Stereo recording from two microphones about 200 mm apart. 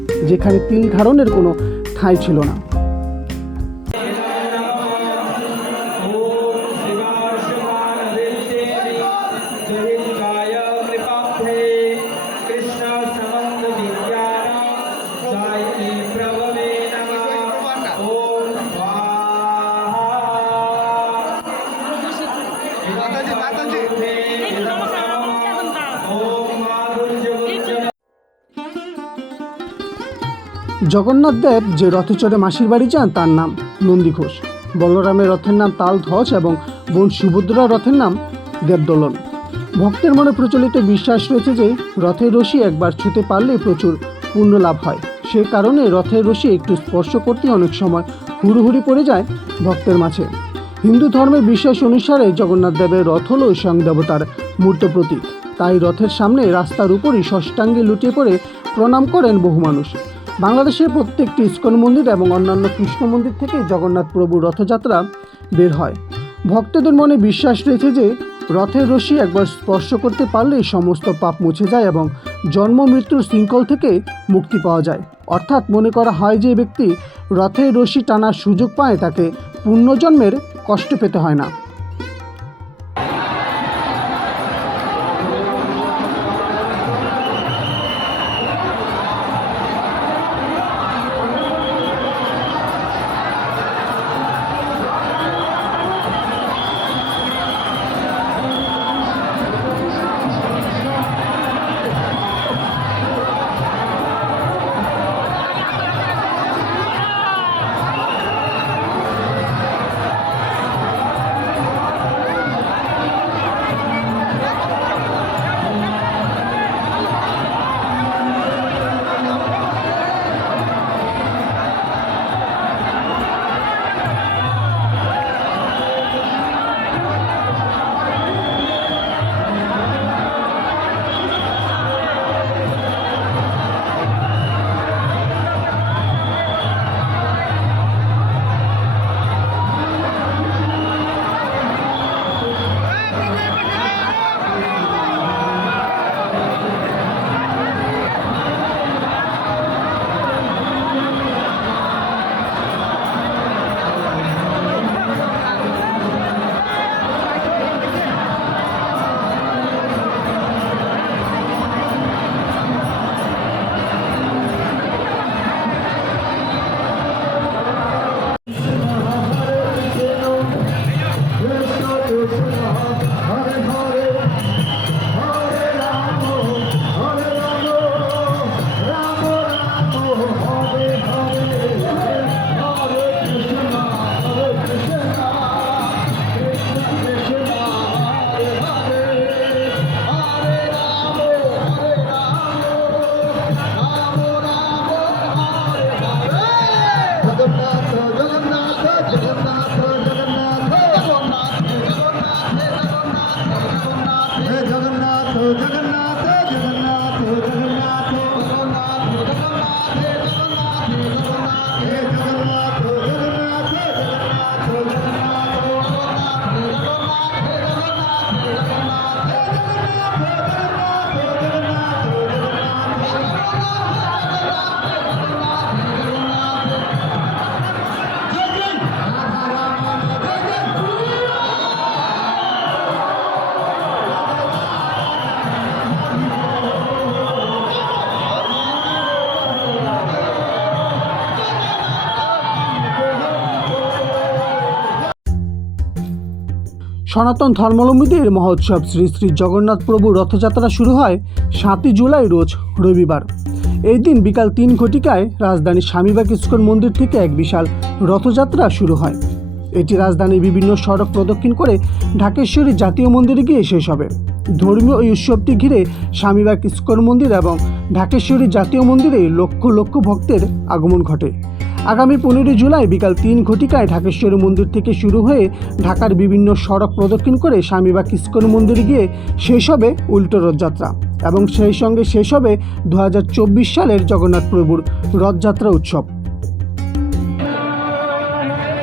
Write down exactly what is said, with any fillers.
যেখানে তিল ধারণের কোনো ঠাঁই ছিল না। জগন্নাথ দেব যে রথে চড়ে মাসির বাড়ি যান তার নাম নন্দীঘোষ। বলরামের রথের নাম তালধ্বজ এবং বোন সুভদ্রার রথের নাম দেবদলন। ভক্তের মনে প্রচলিত বিশ্বাস রয়েছে যে রথের রশি একবার ছুঁতে পারলে প্রচুর পুণ্য লাভ হয়। সে কারণে রথের রশি একটু স্পর্শ করতে অনেক সময় হুড়ুহুড়ি পড়ে যায় ভক্তের মাঝে। হিন্দু ধর্মের বিশ্বাস অনুসারে জগন্নাথ দেবের রথ হল স্বয়ং দেবতার মূর্ত প্রতীক। তাই রথের সামনে রাস্তার উপরই ষষ্ঠাঙ্গে লুটিয়ে পড়ে প্রণাম করেন বহু মানুষ। বাংলাদেশের প্রত্যেকটি ইস্কন মন্দির এবং অন্যান্য কৃষ্ণ মন্দির থেকে জগন্নাথ প্রভুর রথযাত্রা বের হয়। ভক্তদের মনে বিশ্বাস রয়েছে যে রথের রশি একবার স্পর্শ করতে পারলেই সমস্ত পাপ মুছে যায় এবং জন্ম মৃত্যুর শৃঙ্খল থেকে মুক্তি পাওয়া যায়। অর্থাৎ মনে করা হয় যে ব্যক্তি রথের রশি টানার সুযোগ পায় তাকে পুণ্যজন্মের কষ্ট পেতে হয় না। সনাতন ধর্মাবলম্বীদের মহোৎসব শ্রী শ্রী জগন্নাথ প্রভুর রথযাত্রা শুরু হয় সাতই জুলাই রোজ রবিবার। এই দিন বিকাল তিন ঘটিকায় রাজধানীর স্বামীবাগ ইস্কন মন্দির থেকে এক বিশাল রথযাত্রা শুরু হয়। এটি রাজধানীর বিভিন্ন সড়ক প্রদক্ষিণ করে ঢাকেশ্বরী জাতীয় মন্দিরে গিয়ে শেষ হবে। ধর্মীয় এই উৎসবটি ঘিরে স্বামীবাগ ইস্কন মন্দির এবং ঢাকেশ্বরী জাতীয় মন্দিরে লক্ষ লক্ষ ভক্তের আগমন ঘটে। আগামী পনেরোই জুলাই বিকাল তিন ঘটিকায় ঢাকেশ্বরী মন্দির থেকে শুরু হয়ে ঢাকার বিভিন্ন সড়ক প্রদক্ষিণ করে স্বামীবাগ ইস্কন মন্দিরে গিয়ে শেষ হবে উল্টো রথযাত্রা এবং সেই সঙ্গে শেষ হবে দু হাজার চব্বিশ সালের জগন্নাথ প্রভুর রথযাত্রা উৎসব।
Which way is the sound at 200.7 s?
55° left (ahead or behind).